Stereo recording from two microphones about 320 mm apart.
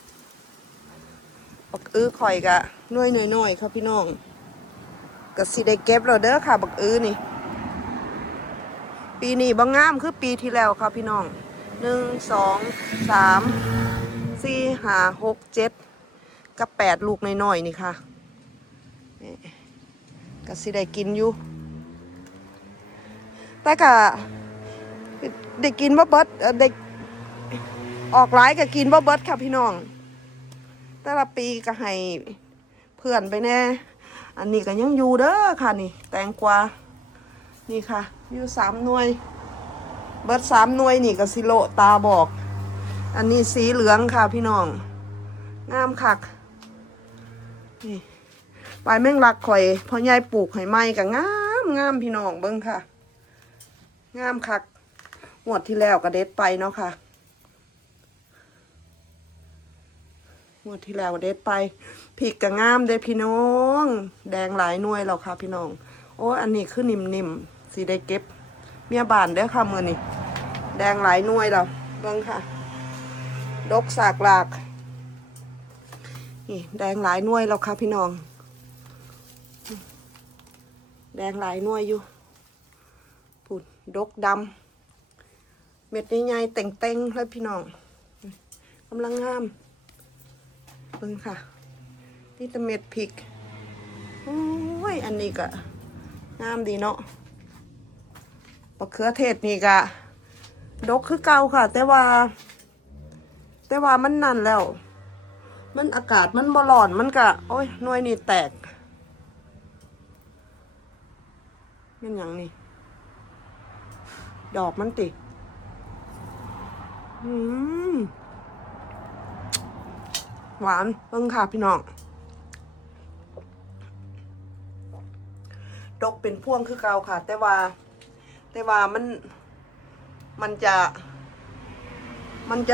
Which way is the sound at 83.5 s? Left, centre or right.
Centre.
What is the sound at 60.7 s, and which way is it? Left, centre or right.
A woman's voice, centre.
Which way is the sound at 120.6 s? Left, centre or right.
Centre.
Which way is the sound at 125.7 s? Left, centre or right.
Centre.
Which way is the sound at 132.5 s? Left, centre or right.
Centre.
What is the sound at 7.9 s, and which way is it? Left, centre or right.
Vehicle, right.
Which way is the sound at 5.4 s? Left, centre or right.
Centre.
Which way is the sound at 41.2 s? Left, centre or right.
Centre.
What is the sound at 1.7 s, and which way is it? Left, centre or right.
Speech, centre.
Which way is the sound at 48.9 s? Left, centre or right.
Centre.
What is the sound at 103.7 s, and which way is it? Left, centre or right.
A woman's voice, centre.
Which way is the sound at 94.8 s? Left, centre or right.
Centre.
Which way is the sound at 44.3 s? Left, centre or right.
Centre.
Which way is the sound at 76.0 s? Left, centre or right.
Centre.